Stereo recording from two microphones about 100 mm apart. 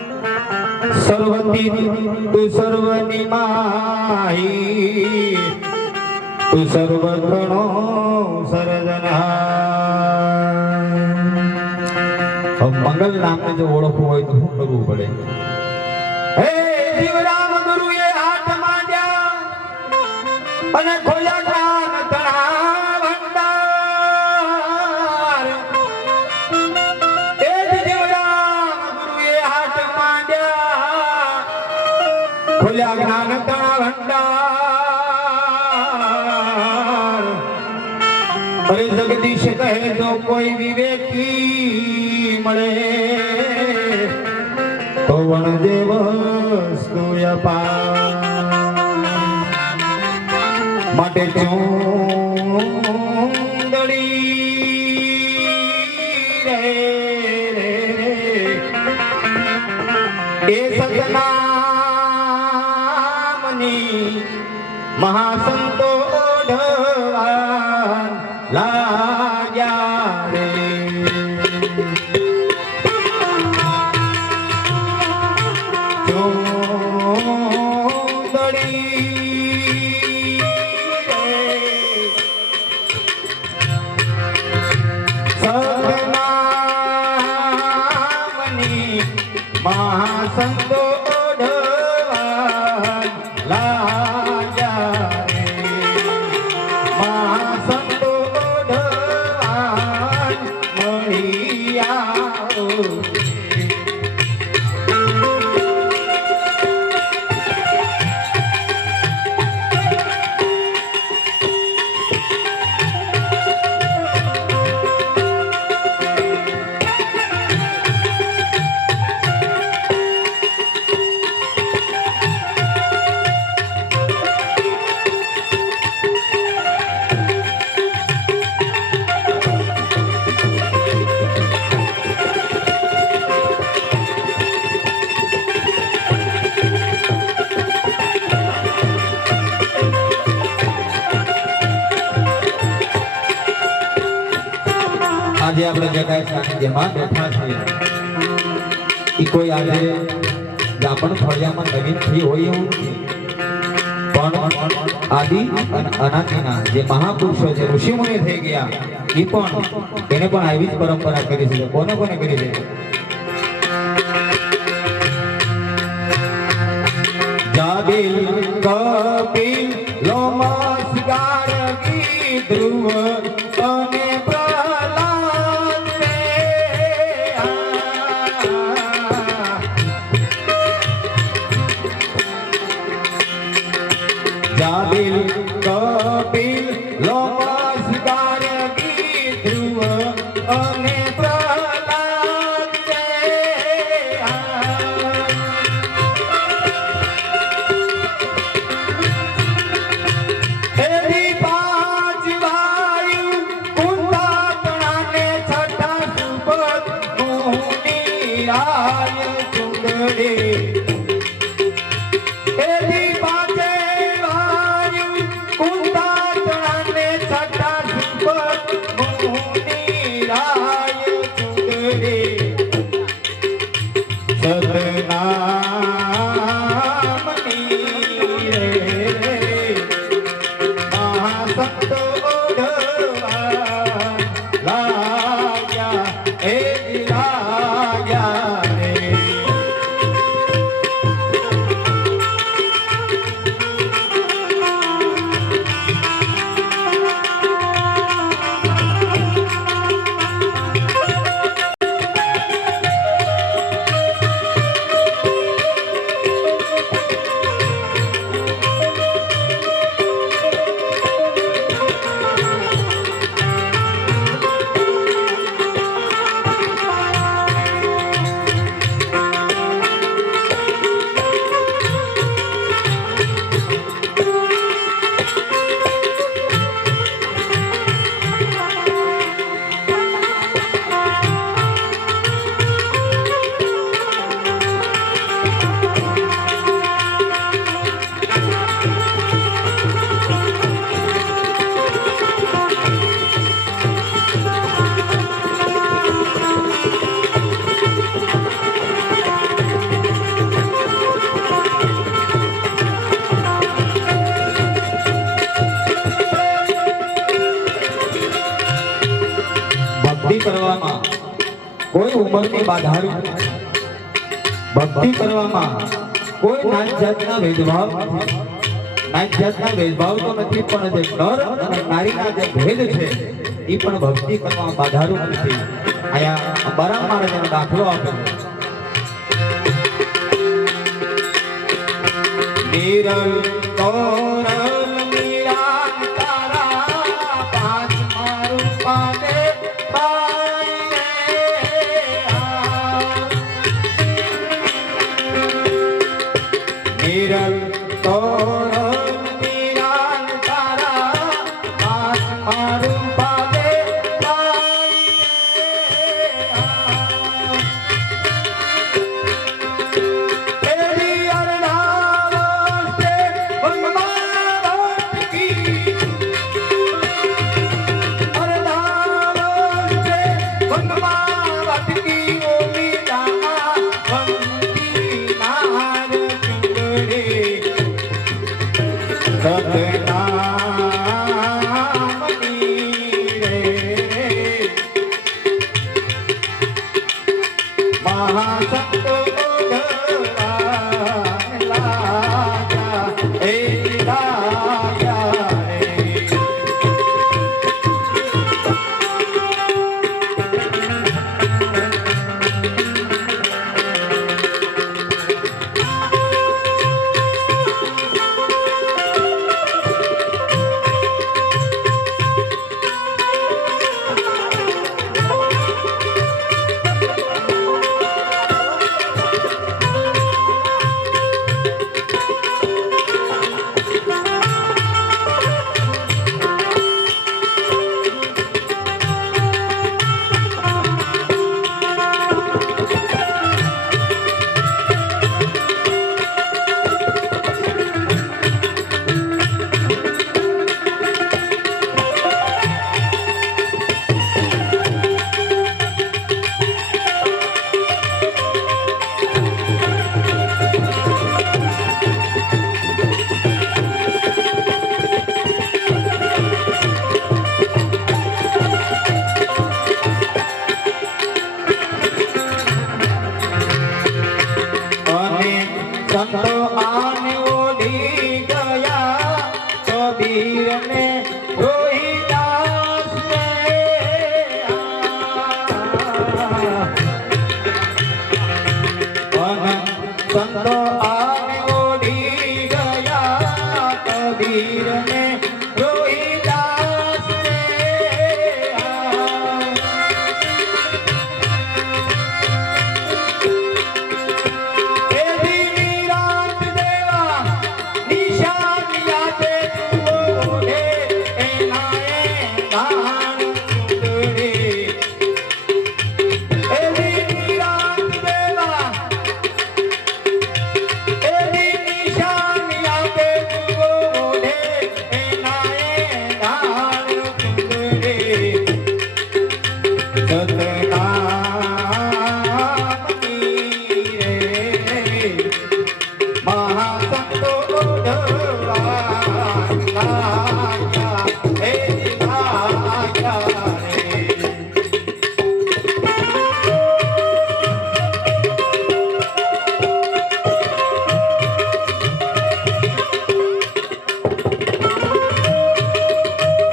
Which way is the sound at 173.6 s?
20° right (ahead or behind).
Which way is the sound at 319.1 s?
20° right (ahead or behind).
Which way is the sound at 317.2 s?
20° left (ahead or behind).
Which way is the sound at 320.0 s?
20° left (ahead or behind).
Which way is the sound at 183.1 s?
20° right (ahead or behind).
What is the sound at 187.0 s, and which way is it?
Music, 20° right (ahead or behind).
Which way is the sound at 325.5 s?
20° right (ahead or behind).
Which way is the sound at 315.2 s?
15° left (ahead or behind).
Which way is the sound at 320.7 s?
20° right (ahead or behind).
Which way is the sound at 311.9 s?
20° right (ahead or behind).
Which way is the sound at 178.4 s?
20° right (ahead or behind).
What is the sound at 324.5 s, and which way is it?
Speech, 20° right (ahead or behind).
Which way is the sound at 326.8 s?
20° right (ahead or behind).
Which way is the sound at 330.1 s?
20° right (ahead or behind).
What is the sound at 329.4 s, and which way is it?
Tabla, 25° right (ahead or behind).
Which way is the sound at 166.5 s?
25° right (ahead or behind).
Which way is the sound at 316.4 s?
25° right (ahead or behind).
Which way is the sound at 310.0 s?
20° right (ahead or behind).